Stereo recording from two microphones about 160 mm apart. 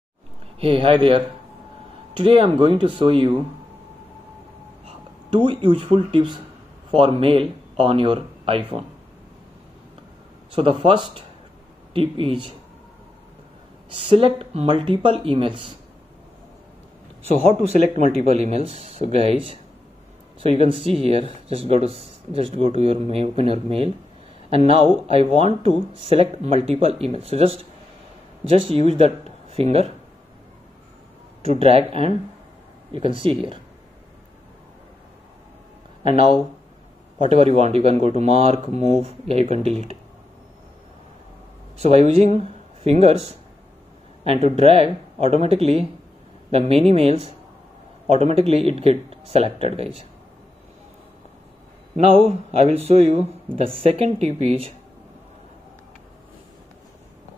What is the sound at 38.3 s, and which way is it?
Speech, 40° right (ahead or behind).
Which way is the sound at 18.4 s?
40° right (ahead or behind).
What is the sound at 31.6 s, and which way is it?
Speech, 35° right (ahead or behind).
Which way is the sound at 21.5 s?
35° right (ahead or behind).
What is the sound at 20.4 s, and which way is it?
Speech, 45° left (ahead or behind).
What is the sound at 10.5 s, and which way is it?
Speech, 35° right (ahead or behind).